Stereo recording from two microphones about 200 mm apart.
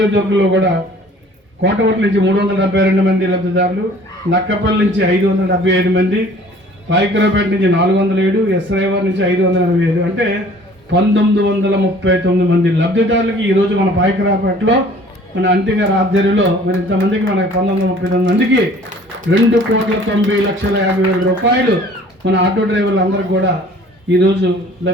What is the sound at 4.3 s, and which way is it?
A man's voice, 65° right (ahead or behind).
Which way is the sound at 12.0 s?
70° right (ahead or behind).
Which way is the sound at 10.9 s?
65° right (ahead or behind).